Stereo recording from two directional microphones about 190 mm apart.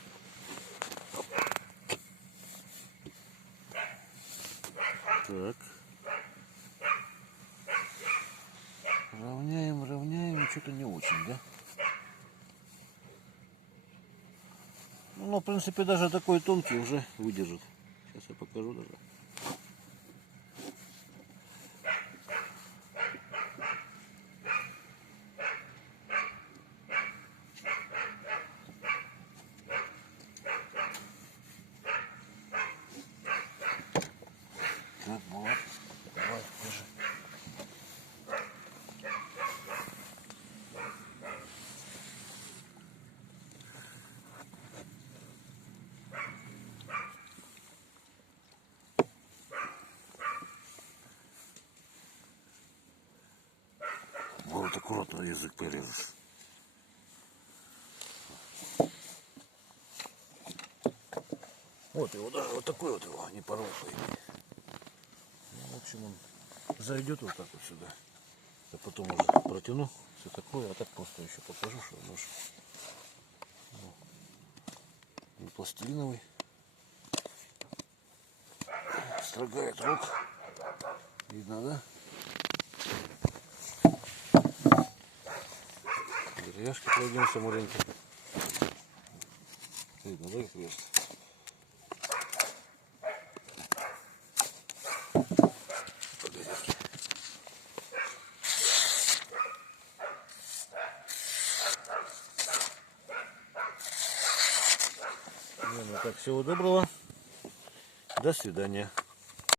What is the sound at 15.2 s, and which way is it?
Speech, 15° left (ahead or behind).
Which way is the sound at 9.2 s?
20° left (ahead or behind).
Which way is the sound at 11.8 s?
40° left (ahead or behind).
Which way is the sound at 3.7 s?
45° left (ahead or behind).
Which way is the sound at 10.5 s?
15° left (ahead or behind).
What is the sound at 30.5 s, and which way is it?
Dog, 50° left (ahead or behind).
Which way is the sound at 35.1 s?
15° left (ahead or behind).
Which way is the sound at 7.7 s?
40° left (ahead or behind).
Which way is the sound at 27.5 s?
50° left (ahead or behind).